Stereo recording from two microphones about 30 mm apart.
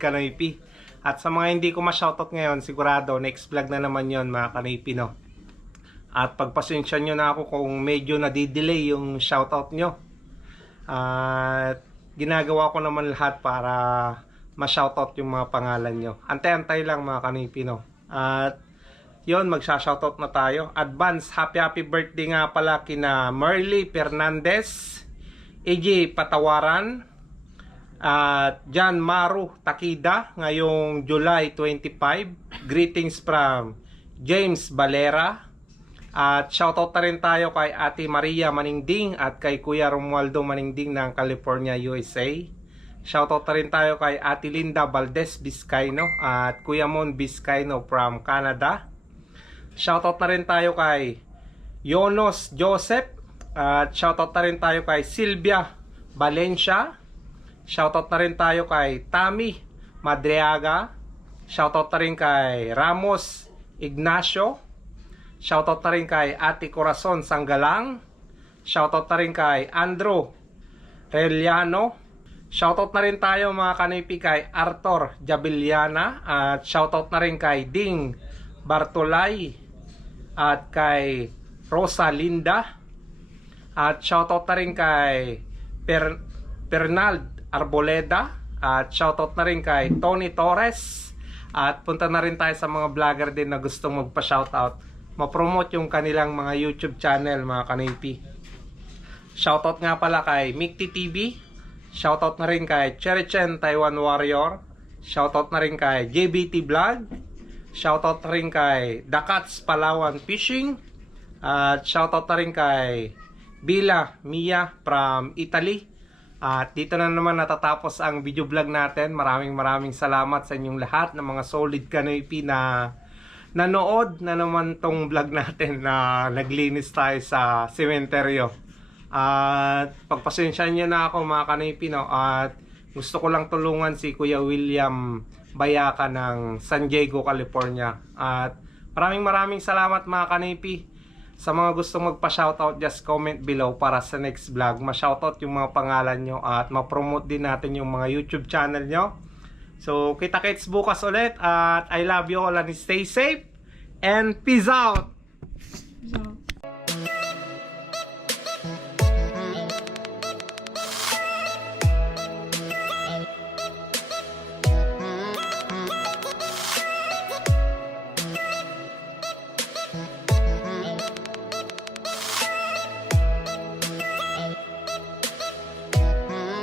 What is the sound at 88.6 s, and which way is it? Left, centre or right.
Speech, right.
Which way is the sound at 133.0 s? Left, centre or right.
Right.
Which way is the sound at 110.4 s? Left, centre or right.
Right.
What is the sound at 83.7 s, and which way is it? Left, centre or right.
Speech, right.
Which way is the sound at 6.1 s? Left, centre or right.
Right.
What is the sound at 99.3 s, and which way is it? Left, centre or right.
Speech, right.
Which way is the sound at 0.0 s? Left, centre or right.
Right.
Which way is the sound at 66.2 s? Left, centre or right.
Right.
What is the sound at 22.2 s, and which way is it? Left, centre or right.
Speech, right.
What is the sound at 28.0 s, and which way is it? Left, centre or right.
Speech, right.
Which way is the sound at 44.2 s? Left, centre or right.
Right.